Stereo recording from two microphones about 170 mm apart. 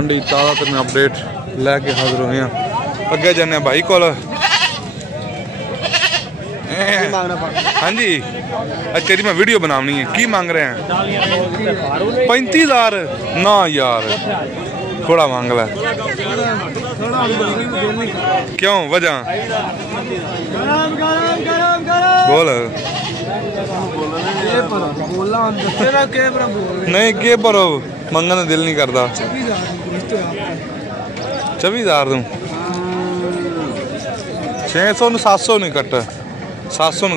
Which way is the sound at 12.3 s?
10° left (ahead or behind).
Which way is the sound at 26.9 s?
15° left (ahead or behind).